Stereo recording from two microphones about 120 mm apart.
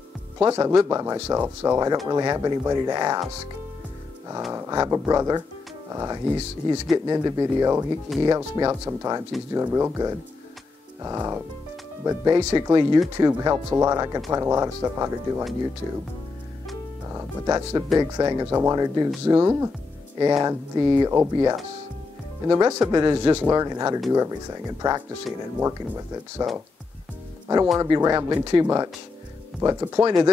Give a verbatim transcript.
Plus, I live by myself, so I don't really have anybody to ask. Uh, I have a brother. Uh, he's, he's getting into video. He, he helps me out sometimes. He's doing real good. Uh, but basically, YouTube helps a lot. I can find a lot of stuff how to do on YouTube. Uh, but that's the big thing, is I want to do Zoom and the O B S. And the rest of it is just learning how to do everything and practicing and working with it. So I don't want to be rambling too much. But the point of this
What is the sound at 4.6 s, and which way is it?
Speech, 25° right (ahead or behind).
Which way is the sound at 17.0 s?
25° right (ahead or behind).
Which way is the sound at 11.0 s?
25° right (ahead or behind).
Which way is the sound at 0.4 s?
25° right (ahead or behind).